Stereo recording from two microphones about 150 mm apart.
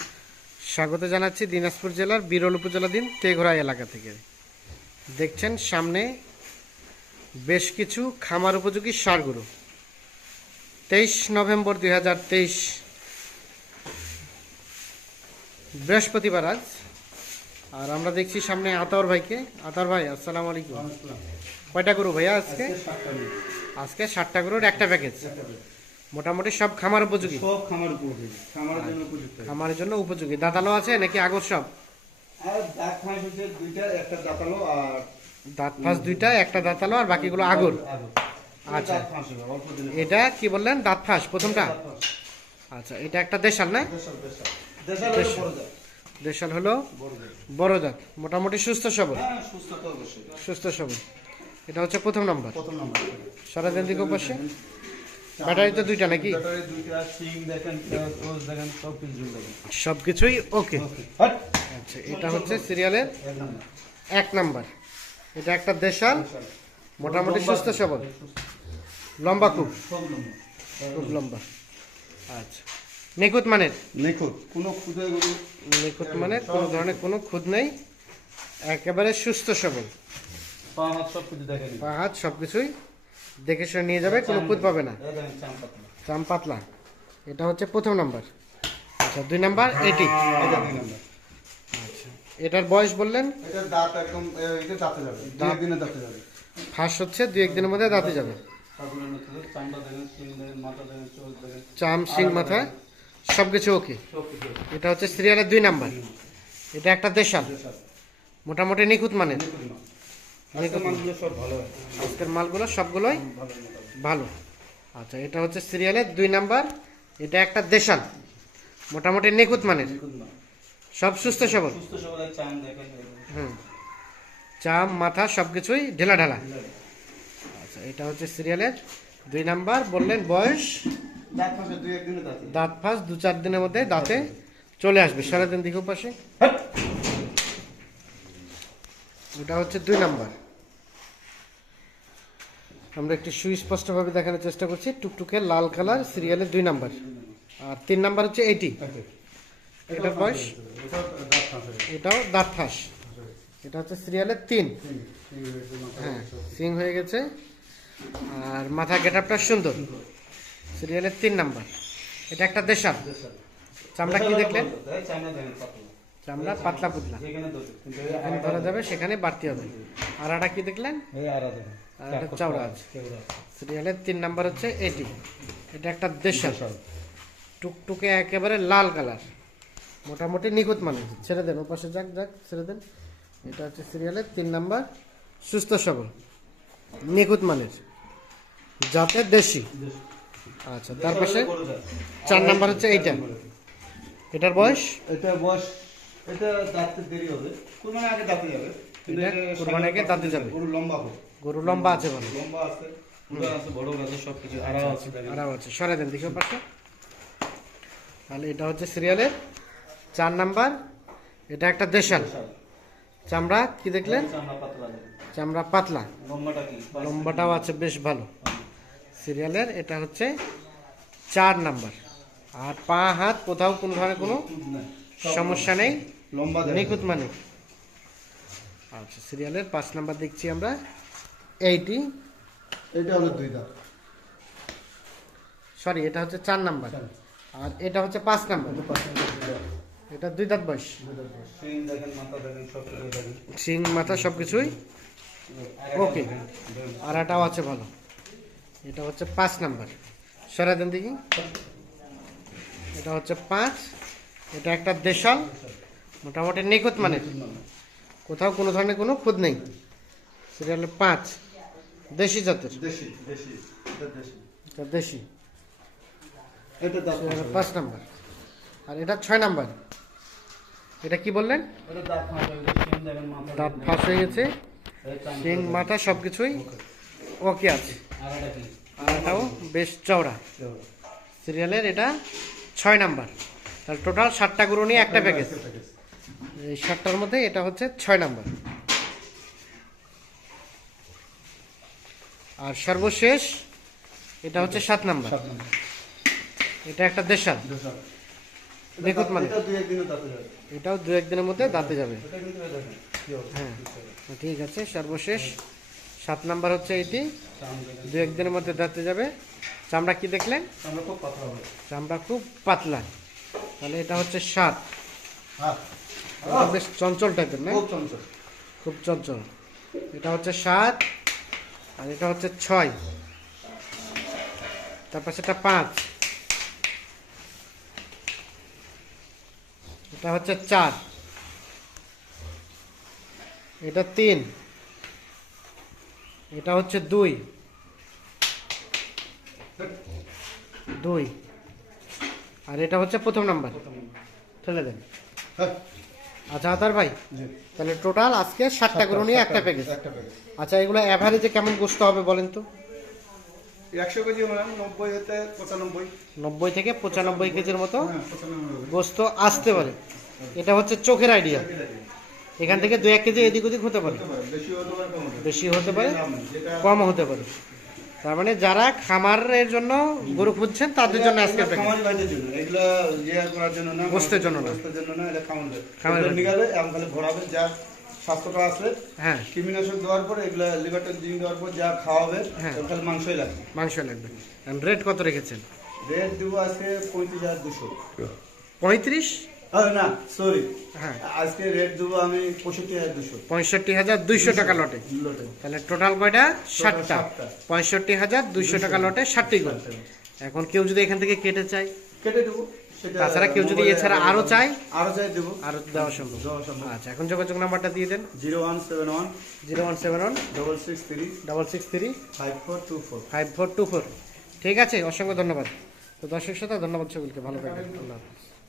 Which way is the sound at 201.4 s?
5° left (ahead or behind).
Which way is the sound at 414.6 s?
5° left (ahead or behind).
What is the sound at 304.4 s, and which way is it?
Speech, 5° right (ahead or behind).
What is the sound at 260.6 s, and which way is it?
Speech, 5° left (ahead or behind).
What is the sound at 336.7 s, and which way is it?
Speech, 15° left (ahead or behind).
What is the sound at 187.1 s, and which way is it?
Speech, 30° left (ahead or behind).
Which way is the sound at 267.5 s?
10° left (ahead or behind).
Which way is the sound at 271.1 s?
Centre (ahead or behind).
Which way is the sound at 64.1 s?
10° left (ahead or behind).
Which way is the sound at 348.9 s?
15° left (ahead or behind).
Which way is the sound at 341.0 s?
15° left (ahead or behind).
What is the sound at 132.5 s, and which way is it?
Speech, centre (ahead or behind).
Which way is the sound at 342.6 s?
15° left (ahead or behind).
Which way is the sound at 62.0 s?
Centre (ahead or behind).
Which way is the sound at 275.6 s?
10° right (ahead or behind).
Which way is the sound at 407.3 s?
30° left (ahead or behind).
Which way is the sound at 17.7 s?
5° left (ahead or behind).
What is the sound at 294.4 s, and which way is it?
A man's voice, centre (ahead or behind).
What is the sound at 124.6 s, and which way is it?
Speech, centre (ahead or behind).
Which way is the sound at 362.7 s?
10° left (ahead or behind).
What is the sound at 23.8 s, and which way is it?
A man's voice, centre (ahead or behind).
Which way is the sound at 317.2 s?
25° left (ahead or behind).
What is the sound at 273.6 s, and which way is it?
Speech, 5° right (ahead or behind).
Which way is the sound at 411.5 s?
20° left (ahead or behind).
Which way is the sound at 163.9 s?
Centre (ahead or behind).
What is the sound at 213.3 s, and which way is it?
Speech, 5° left (ahead or behind).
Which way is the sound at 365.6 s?
15° left (ahead or behind).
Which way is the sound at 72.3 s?
5° left (ahead or behind).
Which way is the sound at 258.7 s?
5° left (ahead or behind).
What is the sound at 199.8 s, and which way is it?
Speech, 5° left (ahead or behind).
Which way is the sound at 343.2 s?
5° left (ahead or behind).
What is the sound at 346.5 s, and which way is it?
Speech, 25° left (ahead or behind).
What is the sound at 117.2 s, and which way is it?
Speech, 5° left (ahead or behind).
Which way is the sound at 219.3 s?
5° right (ahead or behind).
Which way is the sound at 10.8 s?
Centre (ahead or behind).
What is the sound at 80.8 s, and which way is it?
Speech, centre (ahead or behind).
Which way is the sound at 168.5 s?
5° right (ahead or behind).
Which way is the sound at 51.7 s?
5° left (ahead or behind).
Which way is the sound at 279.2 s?
5° right (ahead or behind).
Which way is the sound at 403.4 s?
Centre (ahead or behind).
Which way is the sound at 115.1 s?
Centre (ahead or behind).